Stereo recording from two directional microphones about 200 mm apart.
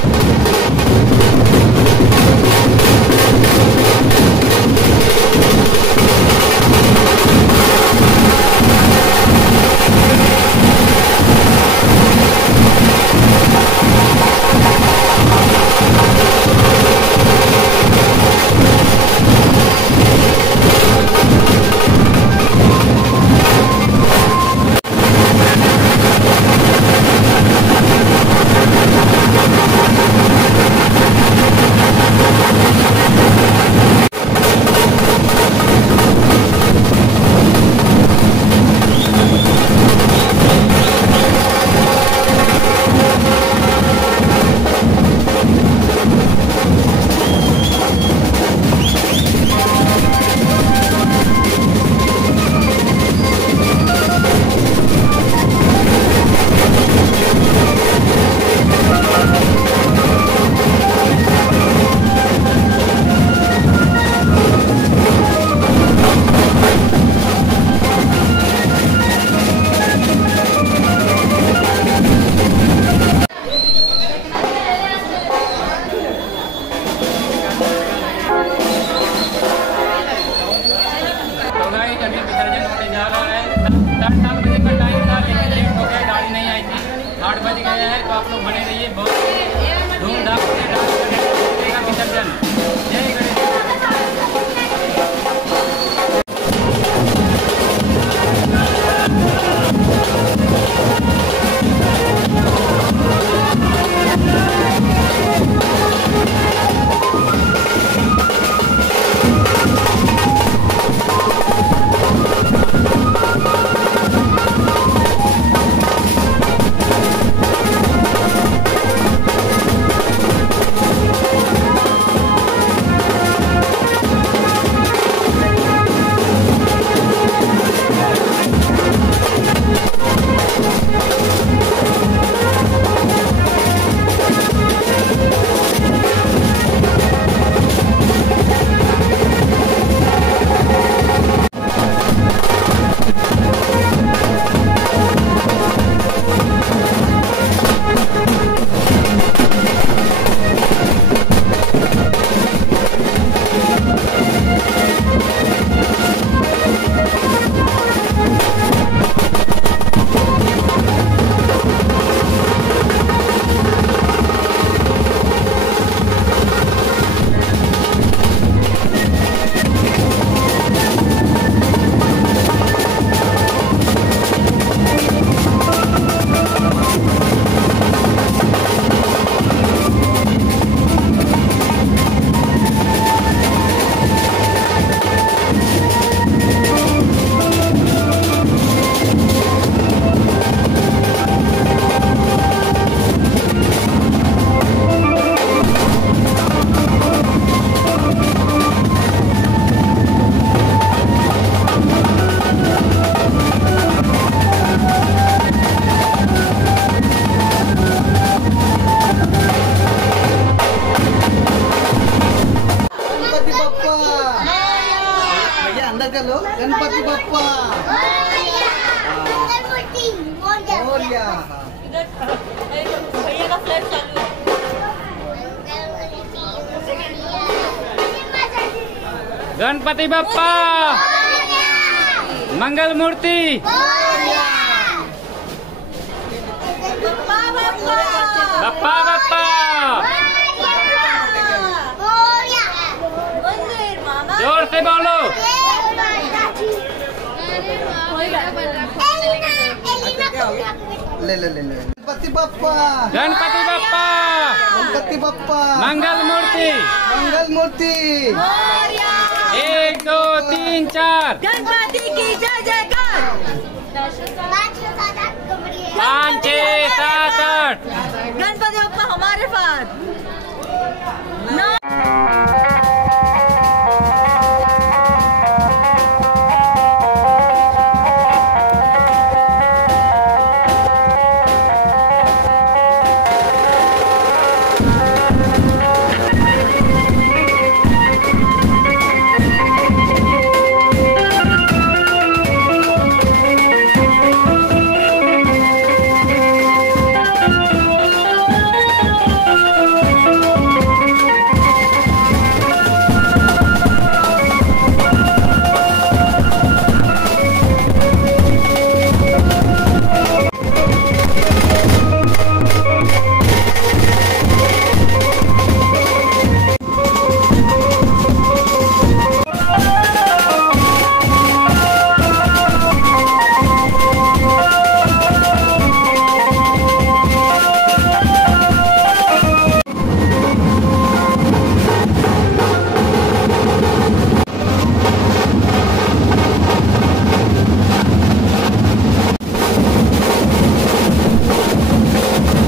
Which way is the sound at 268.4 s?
50° right (ahead or behind).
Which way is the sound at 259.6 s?
Centre (ahead or behind).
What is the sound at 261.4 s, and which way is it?
Speech, 40° right (ahead or behind).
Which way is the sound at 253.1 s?
Centre (ahead or behind).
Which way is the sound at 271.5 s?
60° right (ahead or behind).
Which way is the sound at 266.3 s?
Centre (ahead or behind).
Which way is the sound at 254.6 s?
45° right (ahead or behind).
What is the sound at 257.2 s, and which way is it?
Speech, 40° right (ahead or behind).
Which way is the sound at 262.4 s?
55° right (ahead or behind).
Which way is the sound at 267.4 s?
Centre (ahead or behind).